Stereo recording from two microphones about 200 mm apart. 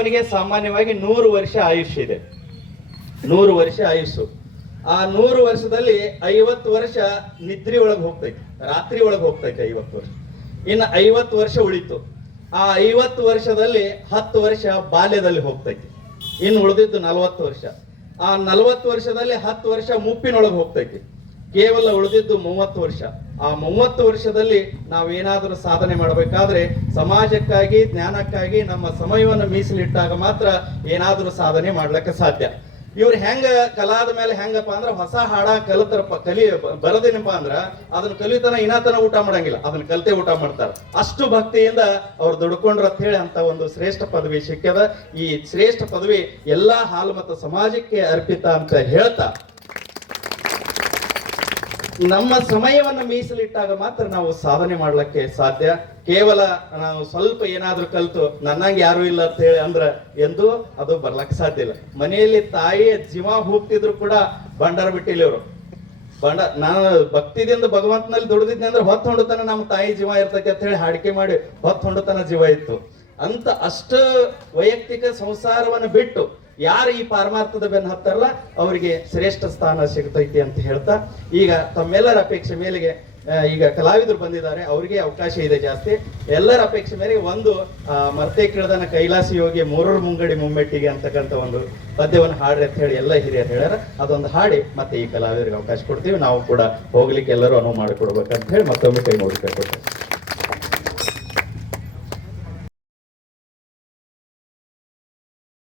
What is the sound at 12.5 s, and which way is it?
A man's voice, 55° left (ahead or behind).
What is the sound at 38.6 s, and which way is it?
A man's voice, 20° right (ahead or behind).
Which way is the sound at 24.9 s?
50° left (ahead or behind).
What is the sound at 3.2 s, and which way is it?
A man's voice, 50° left (ahead or behind).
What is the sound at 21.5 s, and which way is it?
A man's voice, 50° left (ahead or behind).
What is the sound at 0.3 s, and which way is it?
A man's voice, 45° left (ahead or behind).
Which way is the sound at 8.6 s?
55° left (ahead or behind).